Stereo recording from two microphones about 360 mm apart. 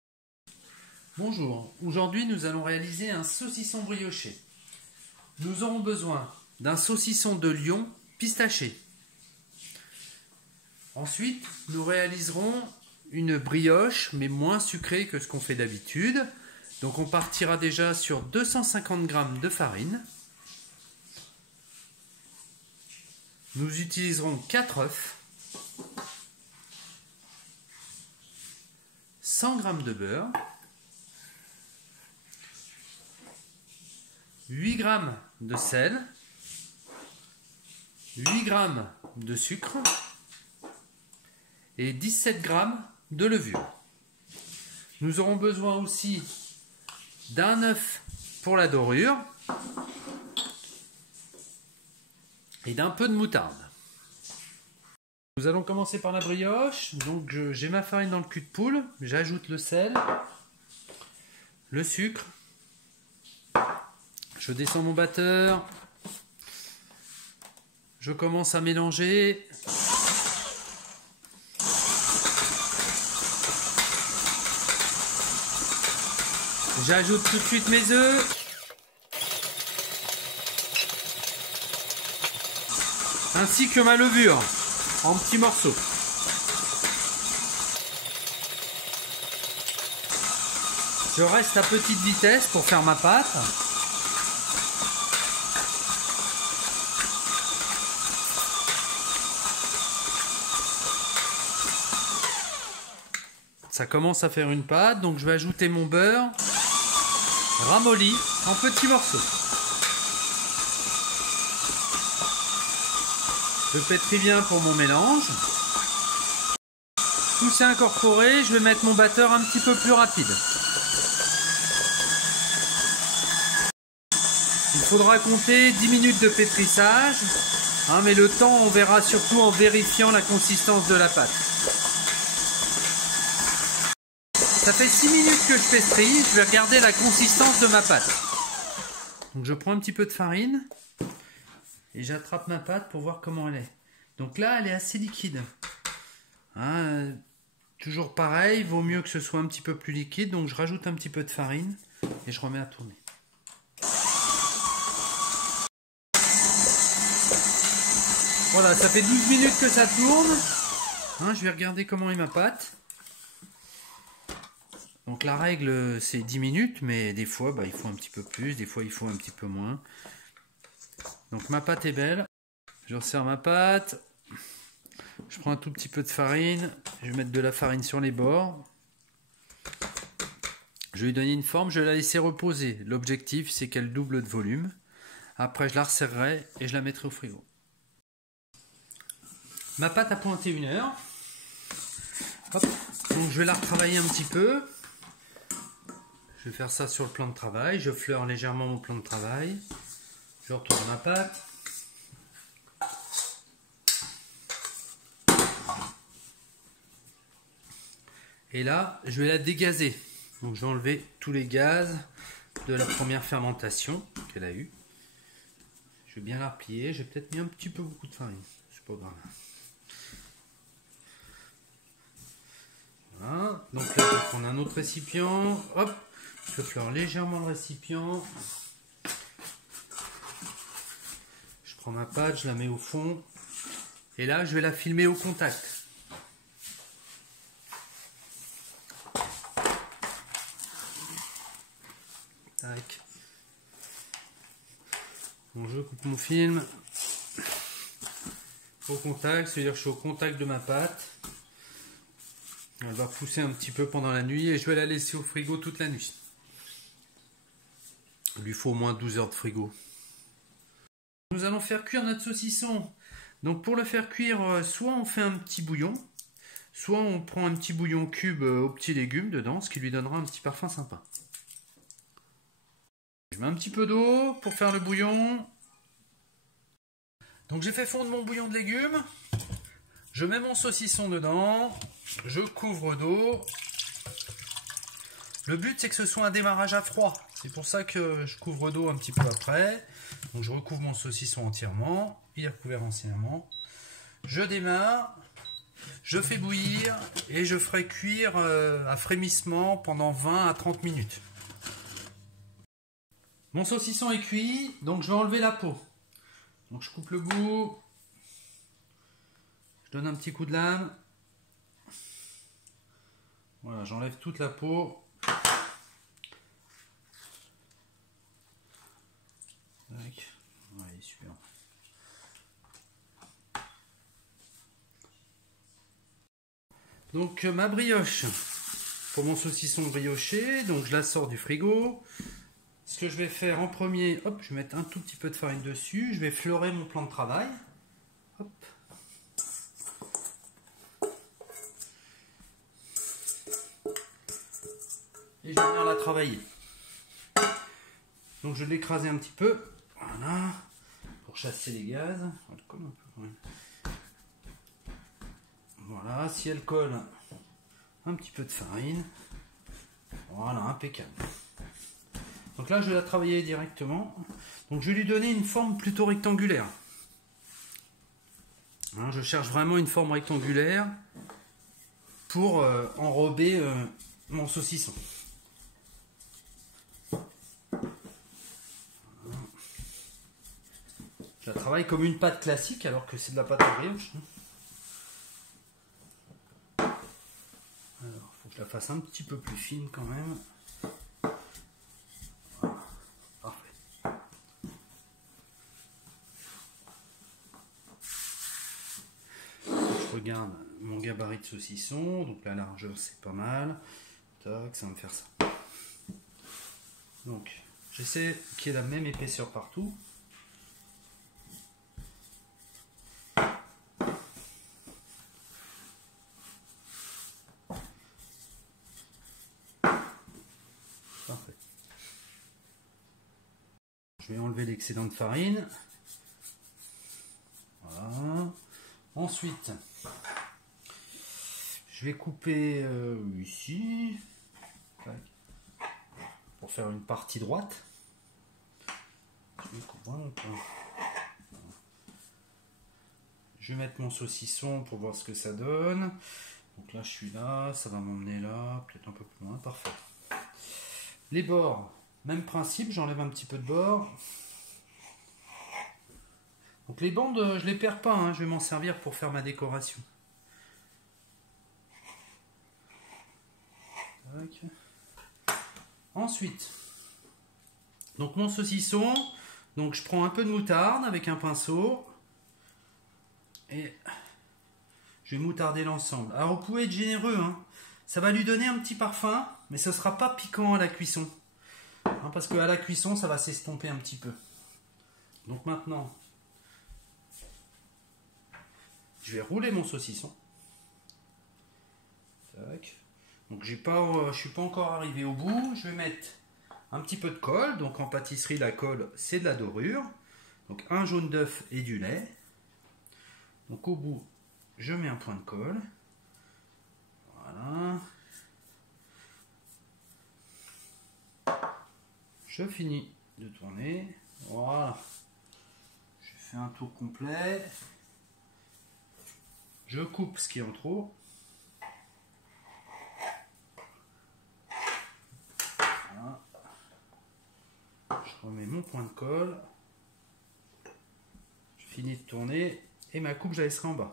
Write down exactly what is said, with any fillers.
Bonjour, aujourd'hui nous allons réaliser un saucisson brioché. Nous aurons besoin d'un saucisson de Lyon pistaché. Ensuite, nous réaliserons une brioche, mais moins sucrée que ce qu'on fait d'habitude. Donc on partira déjà sur deux cent cinquante grammes de farine. Nous utiliserons quatre œufs, cent grammes de beurre, huit grammes de sel, huit grammes de sucre et dix-sept grammes de levure. Nous aurons besoin aussi d'un œuf pour la dorure et d'un peu de moutarde. Nous allons commencer par la brioche. Donc j'ai ma farine dans le cul de poule, j'ajoute le sel, le sucre, je descends mon batteur, je commence à mélanger. J'ajoute tout de suite mes œufs. Ainsi que ma levure en petits morceaux. Je reste à petite vitesse pour faire ma pâte. Ça commence à faire une pâte, donc je vais ajouter mon beurre ramolli en petits morceaux. Je pétris bien pour mon mélange. Tout c'est incorporé, je vais mettre mon batteur un petit peu plus rapide. Il faudra compter dix minutes de pétrissage, hein, mais le temps on verra surtout en vérifiant la consistance de la pâte. Ça fait six minutes que je pétris, je vais regarder la consistance de ma pâte. Donc je prends un petit peu de farine et j'attrape ma pâte pour voir comment elle est. Donc là, elle est assez liquide. Hein, toujours pareil, il vaut mieux que ce soit un petit peu plus liquide. Donc je rajoute un petit peu de farine et je remets à tourner. Voilà, ça fait douze minutes que ça tourne. Hein, je vais regarder comment est ma pâte. Donc la règle c'est dix minutes, mais des fois bah, il faut un petit peu plus, des fois il faut un petit peu moins. Donc ma pâte est belle. Je resserre ma pâte. Je prends un tout petit peu de farine. Je vais mettre de la farine sur les bords. Je vais lui donner une forme, je vais la laisser reposer. L'objectif c'est qu'elle double de volume. Après je la resserrerai et je la mettrai au frigo. Ma pâte a pointé une heure. Hop. Donc je vais la retravailler un petit peu. Je vais faire ça sur le plan de travail. Je fleure légèrement mon plan de travail. Je retourne ma pâte. Et là, je vais la dégazer. Donc je vais enlever tous les gaz de la première fermentation qu'elle a eue. Je vais bien la replier. J'ai peut-être mis un petit peu beaucoup de farine. C'est pas grave. Voilà. Donc là, je vais prendre un autre récipient. Hop. Je fleure légèrement le récipient. Je prends ma pâte, je la mets au fond. Et là, je vais la filmer au contact. Tac. Bon, je coupe mon film. Au contact, c'est-à-dire que je suis au contact de ma pâte. Elle va pousser un petit peu pendant la nuit et je vais la laisser au frigo toute la nuit. Il lui faut au moins douze heures de frigo. Nous allons faire cuire notre saucisson. Donc pour le faire cuire, soit on fait un petit bouillon, soit on prend un petit bouillon cube aux petits légumes dedans, ce qui lui donnera un petit parfum sympa. Je mets un petit peu d'eau pour faire le bouillon. Donc j'ai fait fondre mon bouillon de légumes. Je mets mon saucisson dedans. Je couvre d'eau. Le but c'est que ce soit un démarrage à froid. C'est pour ça que je couvre d'eau un petit peu après. Donc je recouvre mon saucisson entièrement. Il est recouvert entièrement. Je démarre. Je fais bouillir et je ferai cuire à frémissement pendant vingt à trente minutes. Mon saucisson est cuit, donc je vais enlever la peau. Donc je coupe le bout. Je donne un petit coup de lame. Voilà, j'enlève toute la peau. Ouais, super. Donc ma brioche pour mon saucisson brioché, donc je la sors du frigo. Ce que je vais faire en premier, hop, je vais mettre un tout petit peu de farine dessus, je vais fleurer mon plan de travail. Hop. Et je vais venir la travailler. Donc je vais l'écraser un petit peu, voilà, pour chasser les gaz. Elle colle un peu, ouais. Voilà, si elle colle, un petit peu de farine. Voilà, impeccable. Donc là, je vais la travailler directement. Donc je vais lui donner une forme plutôt rectangulaire. Hein, je cherche vraiment une forme rectangulaire pour euh, enrober euh, mon saucisson. Voilà. Je la travaille comme une pâte classique alors que c'est de la pâte à brioche. Alors, il faut que je la fasse un petit peu plus fine quand même. Regarde mon gabarit de saucisson, donc la largeur c'est pas mal. Tac, ça va me faire ça. Donc j'essaie qu'il y ait la même épaisseur partout. Parfait. Je vais enlever l'excédent de farine. Voilà. Ensuite, je vais couper euh, ici pour faire une partie droite. Je vais mettre mon saucisson pour voir ce que ça donne. Donc là, je suis là, ça va m'emmener là, peut-être un peu plus loin. Parfait. Les bords, même principe, j'enlève un petit peu de bord. Donc les bandes, je les perds pas, hein, je vais m'en servir pour faire ma décoration. Tac. Ensuite, donc mon saucisson, donc je prends un peu de moutarde avec un pinceau et je vais moutarder l'ensemble. Alors vous pouvez être généreux, hein, ça va lui donner un petit parfum, mais ce ne sera pas piquant à la cuisson, hein, parce qu'à la cuisson ça va s'estomper un petit peu. Donc maintenant, je vais rouler mon saucisson. Tac. Donc j'ai pas, euh, je suis pas encore arrivé au bout. Je vais mettre un petit peu de colle. Donc en pâtisserie, la colle, c'est de la dorure. Donc un jaune d'œuf et du lait. Donc au bout, je mets un point de colle. Voilà. Je finis de tourner. Voilà. Je fais un tour complet. Je coupe ce qui est en trop. Voilà. Je remets mon point de colle. Je finis de tourner et ma coupe, je la laisserai en bas.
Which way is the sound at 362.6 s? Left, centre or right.
Centre.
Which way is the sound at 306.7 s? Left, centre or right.
Centre.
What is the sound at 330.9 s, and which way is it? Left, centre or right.
Speech, right.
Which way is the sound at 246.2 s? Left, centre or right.
Right.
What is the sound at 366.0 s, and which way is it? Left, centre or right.
Speech, right.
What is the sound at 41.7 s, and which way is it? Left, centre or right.
Speech, right.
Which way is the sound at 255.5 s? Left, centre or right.
Right.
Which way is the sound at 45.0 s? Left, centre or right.
Right.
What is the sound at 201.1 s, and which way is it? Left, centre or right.
Speech, right.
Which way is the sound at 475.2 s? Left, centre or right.
Right.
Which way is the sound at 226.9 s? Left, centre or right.
Right.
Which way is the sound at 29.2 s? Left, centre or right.
Right.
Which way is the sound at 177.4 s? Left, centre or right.
Right.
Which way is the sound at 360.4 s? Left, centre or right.
Centre.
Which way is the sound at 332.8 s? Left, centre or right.
Centre.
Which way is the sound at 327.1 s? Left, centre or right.
Right.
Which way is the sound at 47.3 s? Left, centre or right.
Right.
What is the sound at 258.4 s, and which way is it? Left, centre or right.
Speech, right.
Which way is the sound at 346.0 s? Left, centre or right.
Centre.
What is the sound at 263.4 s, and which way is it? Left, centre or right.
Speech, right.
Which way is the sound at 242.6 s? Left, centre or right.
Right.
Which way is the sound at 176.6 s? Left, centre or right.
Right.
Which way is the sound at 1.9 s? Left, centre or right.
Right.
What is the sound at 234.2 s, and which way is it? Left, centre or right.
Speech, right.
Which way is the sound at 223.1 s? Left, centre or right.
Right.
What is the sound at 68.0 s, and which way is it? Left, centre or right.
Speech, right.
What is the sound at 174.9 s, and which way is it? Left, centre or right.
Speech, right.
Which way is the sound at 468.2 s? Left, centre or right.
Right.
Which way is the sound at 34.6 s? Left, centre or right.
Right.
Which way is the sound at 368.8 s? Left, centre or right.
Right.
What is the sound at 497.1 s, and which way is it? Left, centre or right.
Speech, right.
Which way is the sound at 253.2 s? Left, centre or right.
Right.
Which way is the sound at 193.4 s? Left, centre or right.
Right.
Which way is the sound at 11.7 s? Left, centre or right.
Right.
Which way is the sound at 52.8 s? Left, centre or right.
Right.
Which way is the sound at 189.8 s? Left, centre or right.
Right.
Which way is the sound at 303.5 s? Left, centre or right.
Right.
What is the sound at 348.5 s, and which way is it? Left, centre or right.
Speech, right.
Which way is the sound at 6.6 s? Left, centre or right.
Right.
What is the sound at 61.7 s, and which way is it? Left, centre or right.
Speech, right.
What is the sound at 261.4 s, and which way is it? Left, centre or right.
Speech, right.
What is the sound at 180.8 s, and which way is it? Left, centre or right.
Speech, right.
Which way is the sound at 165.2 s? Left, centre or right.
Right.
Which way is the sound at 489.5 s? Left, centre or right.
Centre.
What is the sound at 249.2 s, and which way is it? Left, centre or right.
Speech, right.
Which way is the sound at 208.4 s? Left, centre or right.
Right.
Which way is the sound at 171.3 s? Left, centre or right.
Right.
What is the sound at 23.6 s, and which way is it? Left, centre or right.
Speech, right.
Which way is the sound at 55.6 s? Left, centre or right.
Right.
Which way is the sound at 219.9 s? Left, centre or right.
Right.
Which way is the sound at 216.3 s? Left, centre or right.
Right.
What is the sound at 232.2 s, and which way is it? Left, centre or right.
Speech, right.